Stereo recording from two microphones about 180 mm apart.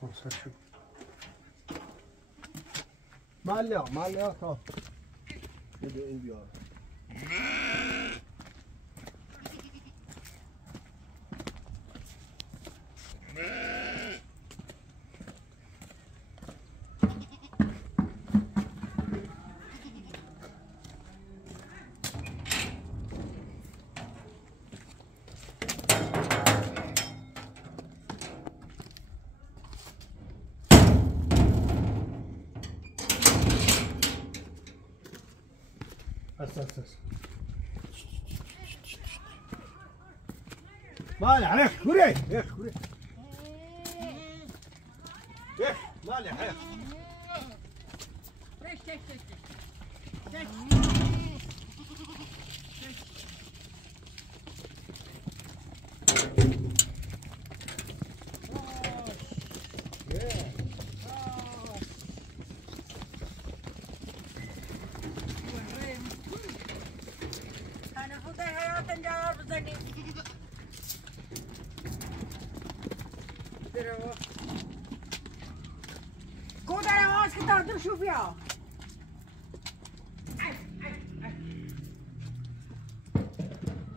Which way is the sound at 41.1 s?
25° left (ahead or behind).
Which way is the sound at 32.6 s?
35° right (ahead or behind).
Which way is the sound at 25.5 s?
Centre (ahead or behind).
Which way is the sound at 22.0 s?
5° right (ahead or behind).